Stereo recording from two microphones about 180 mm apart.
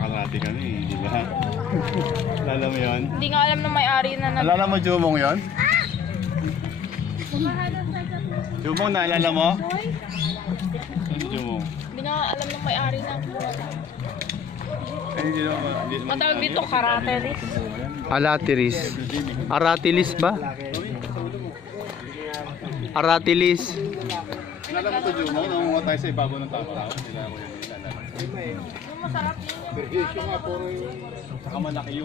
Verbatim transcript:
Kalati kami, di ba? Alala mo yun? Hindi nga alam ng may-ari na nag- Alala mo Jumong yun? Jumong, naalala mo? Jumong. Hindi nga alam ng may-ari na. Matawag dito Karateris. Alatiris. Aratilis ba? Aratilis. Alala mo ito Jumong, namunga tayo sa ibabaw ng Tacaraw. Masarap yun. Pero nga puro yung saka malaki yun.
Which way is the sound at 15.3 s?
65° right (ahead or behind).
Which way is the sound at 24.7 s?
50° left (ahead or behind).